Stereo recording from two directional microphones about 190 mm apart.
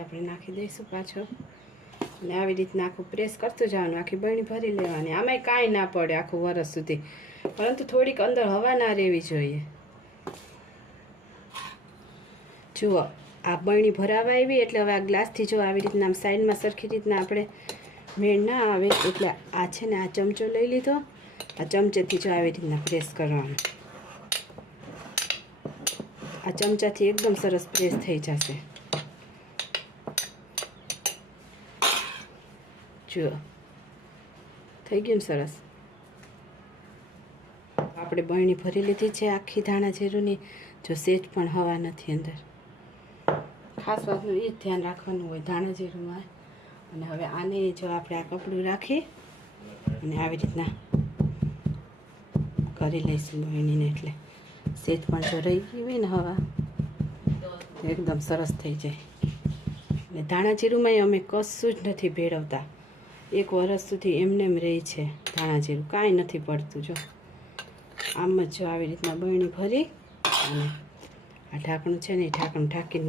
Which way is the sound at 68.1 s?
35° left (ahead or behind).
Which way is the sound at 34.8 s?
50° left (ahead or behind).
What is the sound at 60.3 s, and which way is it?
Speech, 40° left (ahead or behind).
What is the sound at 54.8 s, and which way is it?
A woman's voice, 20° left (ahead or behind).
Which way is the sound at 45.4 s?
45° left (ahead or behind).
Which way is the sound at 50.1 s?
35° left (ahead or behind).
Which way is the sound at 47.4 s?
30° left (ahead or behind).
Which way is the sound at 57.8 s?
20° left (ahead or behind).